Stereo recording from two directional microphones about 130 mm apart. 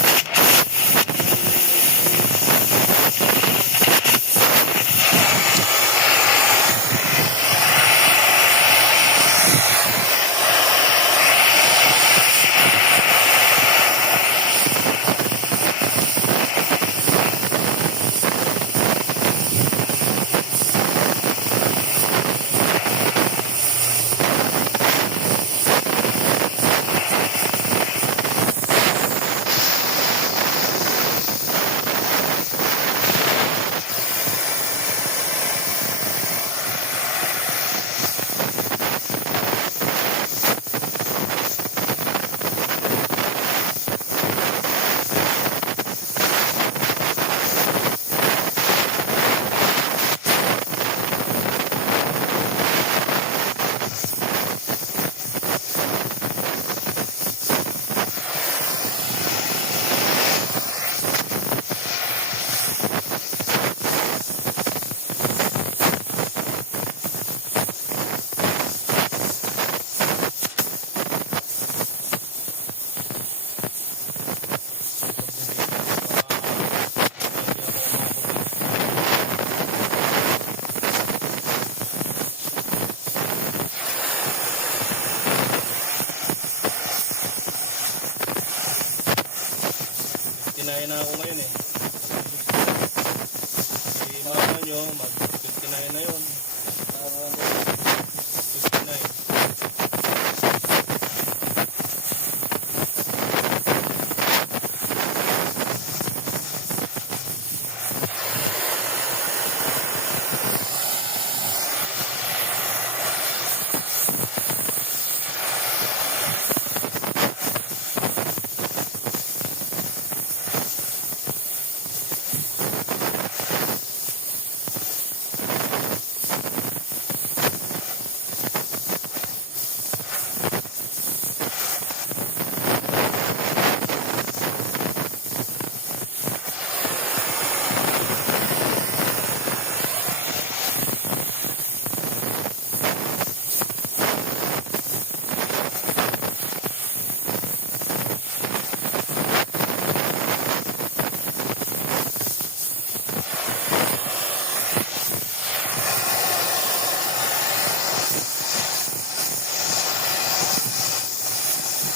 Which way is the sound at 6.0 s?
10° right (ahead or behind).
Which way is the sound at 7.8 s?
25° right (ahead or behind).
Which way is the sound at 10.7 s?
30° right (ahead or behind).